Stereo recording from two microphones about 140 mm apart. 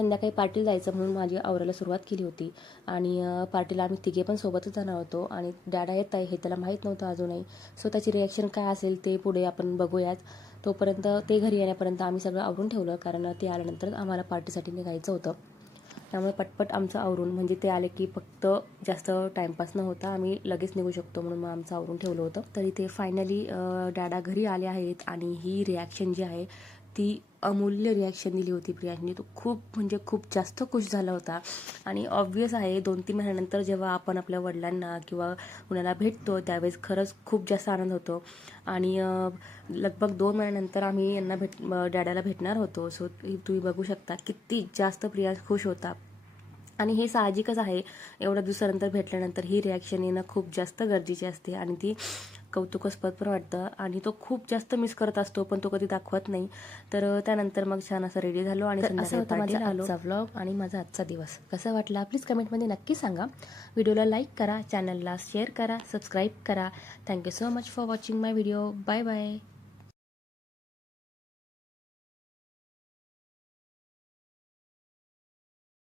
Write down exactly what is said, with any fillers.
संध्याकाळी पार्टीला जायचं म्हणून माझी आवरायला सुरुवात केली होती आणि पार्टीला आम्ही तिघे पण सोबतच जाणार होतो आणि डॅडा येत आहे हे त्याला माहीत नव्हतं अजूनही. सो त्याची रिॲक्शन काय असेल ते पुढे आपण बघूयाच. तोपर्यंत ते घरी येण्यापर्यंत आम्ही सगळं आवरून ठेवलं कारण ते आल्यानंतर आम्हाला पार्टीसाठी निघायचं होतं. त्यामुळे पटपट आमचं आवरून म्हणजे ते आले की फक्त जास्त टाईमपास न होता आम्ही लगेच निघू शकतो म्हणून मग आमचं आवरून ठेवलं होतं. तर इथे फायनली डॅडा घरी आले आहेत आणि ही रिॲक्शन जी आहे ती अमूल्य रिॲक्शन दिली होती प्रियांशनी. तो खूप म्हणजे खूप जास्त खुश झाला होता आणि ऑब्वियस आहे दोन तीन महिन्यानंतर जेव्हा आपण आपल्या वडिलांना किंवा कुणाला भेटतो त्यावेळेस खरंच खूप जास्त आनंद होतो आणि लगभग दोन महिन्यानंतर आम्ही यांना भेट डॅडाला भेटणार होतो. सो तुम्ही बघू शकता किती जास्त प्रियांश खुश होता आणि हे साहजिकच आहे. एवढ्या दिवसानंतर भेटल्यानंतर ही रिॲक्शन येणं खूप जास्त गरजेची असते आणि ती कौतुकास्पद पण वाटतं आणि तो खूप जास्त मिस करत असतो पण तो कधी दाखवत नाही. तर त्यानंतर मग छान असं रेडी झालो आणि असं होता माझा आजचा व्लॉग आणि माझा आजचा दिवस कसा वाटला प्लीज कमेंटमध्ये नक्की सांगा. व्हिडिओला लाईक करा, चॅनलला शेअर करा, सबस्क्राईब करा. Thank you so much for watching my video. Bye bye.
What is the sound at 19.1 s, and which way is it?
Speech, 20° left (ahead or behind).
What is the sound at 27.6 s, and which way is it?
Speech, 15° left (ahead or behind).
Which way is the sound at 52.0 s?
Centre (ahead or behind).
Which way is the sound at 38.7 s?
10° left (ahead or behind).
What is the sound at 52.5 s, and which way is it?
Speech, 15° left (ahead or behind).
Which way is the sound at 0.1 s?
35° left (ahead or behind).